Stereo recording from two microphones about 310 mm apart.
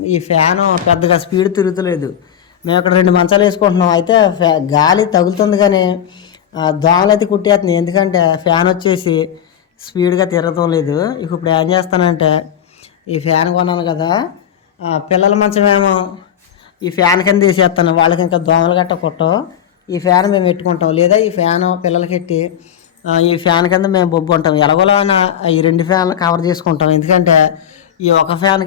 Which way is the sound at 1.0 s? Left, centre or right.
Centre.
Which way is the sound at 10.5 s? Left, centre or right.
Centre.